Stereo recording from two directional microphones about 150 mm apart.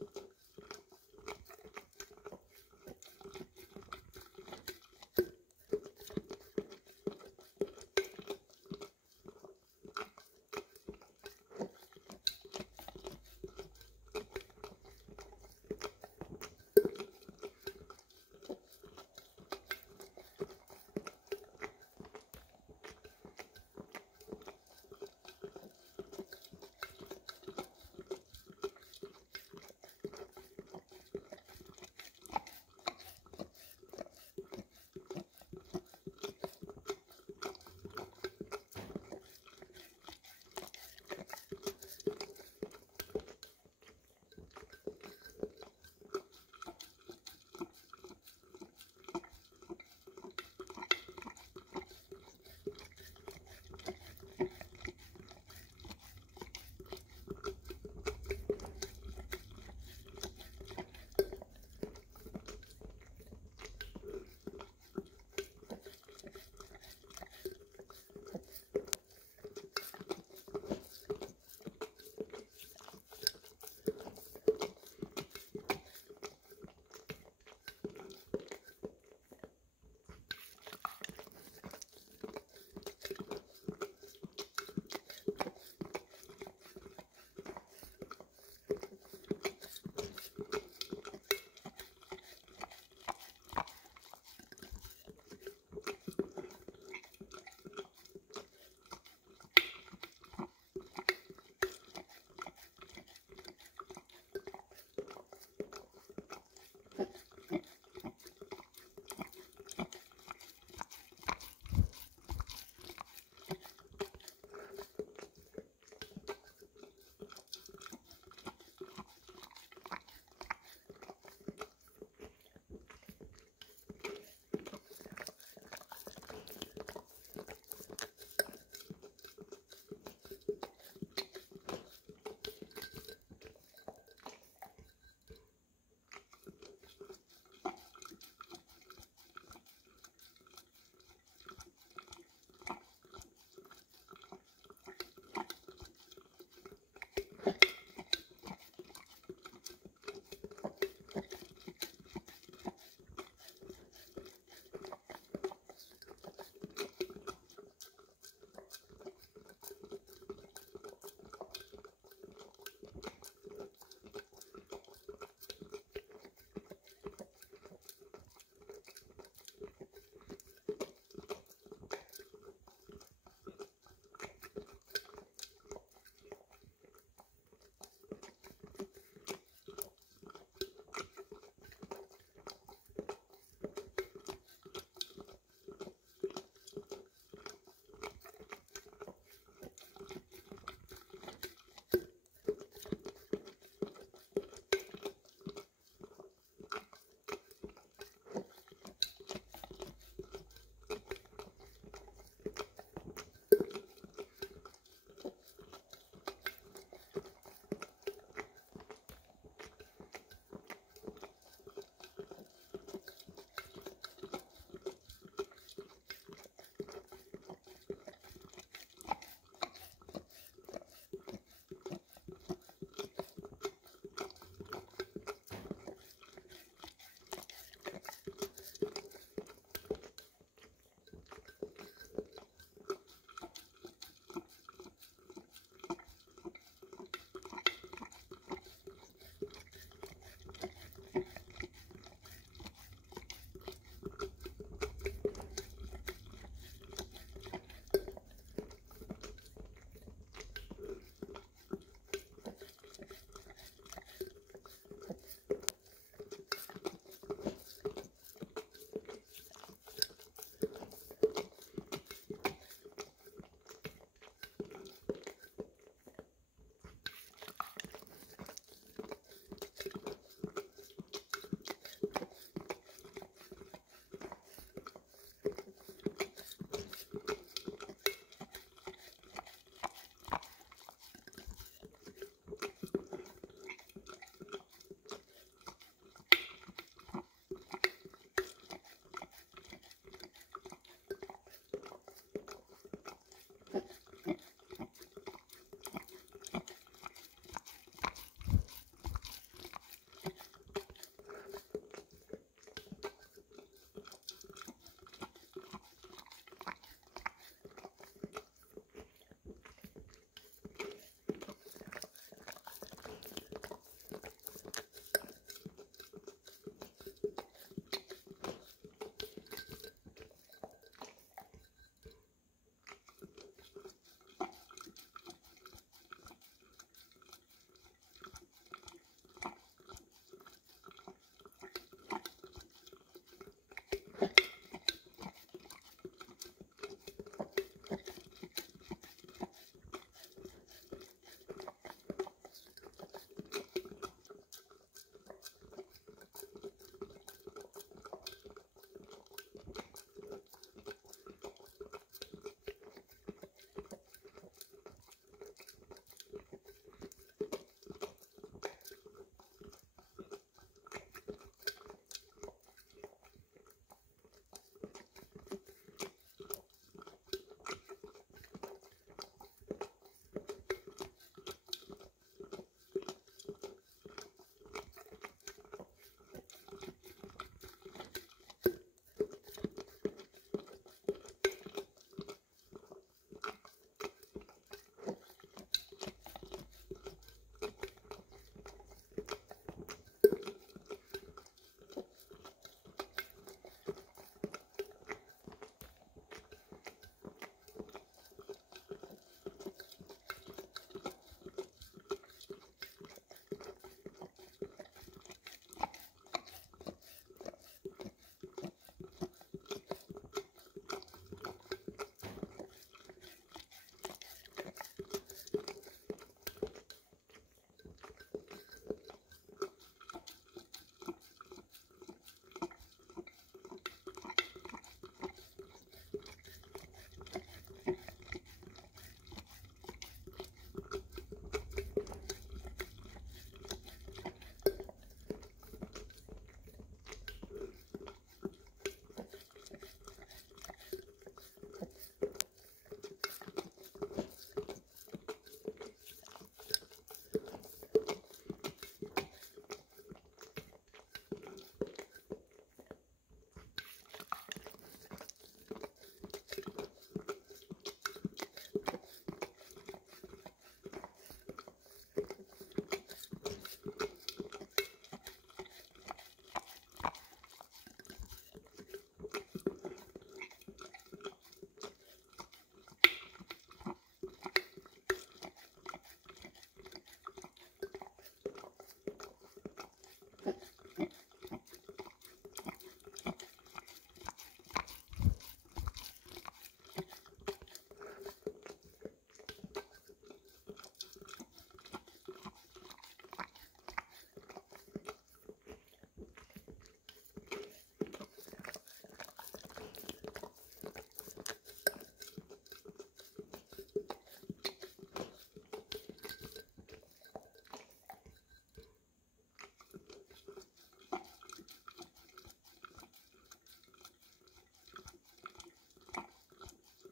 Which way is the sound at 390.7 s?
5° left (ahead or behind).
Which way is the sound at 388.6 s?
5° right (ahead or behind).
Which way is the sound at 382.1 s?
10° left (ahead or behind).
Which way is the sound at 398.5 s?
25° left (ahead or behind).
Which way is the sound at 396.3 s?
Centre (ahead or behind).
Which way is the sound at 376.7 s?
5° right (ahead or behind).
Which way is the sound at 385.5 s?
20° left (ahead or behind).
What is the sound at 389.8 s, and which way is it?
Chewing, 10° right (ahead or behind).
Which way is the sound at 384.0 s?
Centre (ahead or behind).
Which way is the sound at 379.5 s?
Centre (ahead or behind).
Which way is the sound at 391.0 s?
25° left (ahead or behind).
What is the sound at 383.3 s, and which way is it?
Biting, 15° left (ahead or behind).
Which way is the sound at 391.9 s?
20° left (ahead or behind).